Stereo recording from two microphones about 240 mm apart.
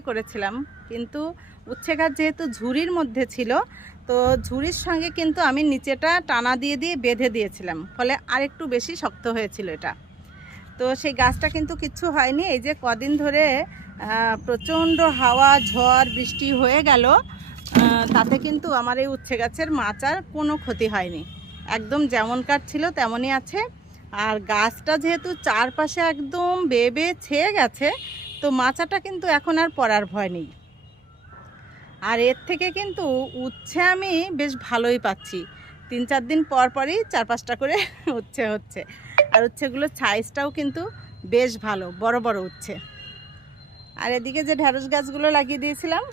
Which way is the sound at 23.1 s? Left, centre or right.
Centre.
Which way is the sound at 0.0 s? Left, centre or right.
Centre.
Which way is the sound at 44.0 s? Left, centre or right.
Centre.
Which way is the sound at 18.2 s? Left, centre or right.
Centre.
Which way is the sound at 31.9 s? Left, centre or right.
Centre.